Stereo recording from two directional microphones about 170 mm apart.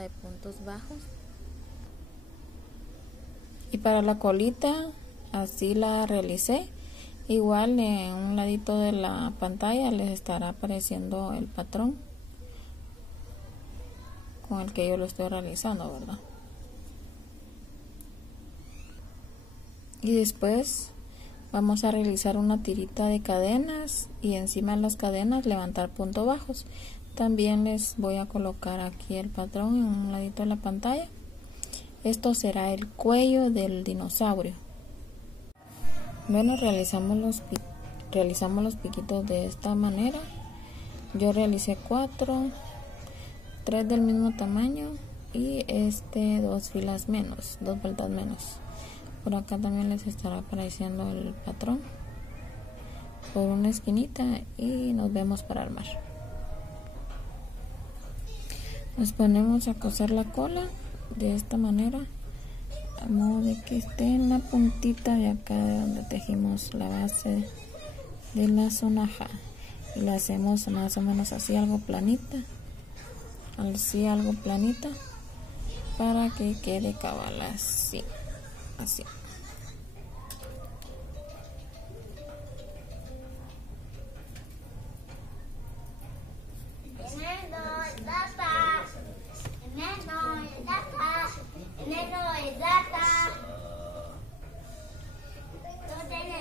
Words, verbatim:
de puntos bajos. Y para la colita así la realicé. Igual en un ladito de la pantalla les estará apareciendo el patrón con el que yo lo estoy realizando, ¿verdad? Y después vamos a realizar una tirita de cadenas y encima de las cadenas levantar puntos bajos. También les voy a colocar aquí el patrón en un ladito de la pantalla. Esto será el cuello del dinosaurio. Bueno, realizamos los, realizamos los piquitos de esta manera. Yo realicé cuatro, tres del mismo tamaño y este dos filas menos, dos vueltas menos. Por acá también les estará apareciendo el patrón por una esquinita y nos vemos para armar. Nos ponemos a coser la cola de esta manera, a modo de que esté en la puntita de acá de donde tejimos la base de la sonaja, y la hacemos más o menos así, algo planita, así algo planita, para que quede cabal así, así.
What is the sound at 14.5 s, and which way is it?
A woman's voice, 30° left (ahead or behind).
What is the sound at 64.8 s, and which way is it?
Speech, 40° left (ahead or behind).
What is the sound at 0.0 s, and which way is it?
Speech, centre (ahead or behind).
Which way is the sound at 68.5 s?
40° left (ahead or behind).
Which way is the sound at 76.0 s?
30° left (ahead or behind).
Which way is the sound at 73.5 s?
30° left (ahead or behind).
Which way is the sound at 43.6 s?
35° left (ahead or behind).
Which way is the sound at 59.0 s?
35° left (ahead or behind).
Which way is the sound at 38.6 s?
35° left (ahead or behind).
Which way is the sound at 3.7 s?
30° left (ahead or behind).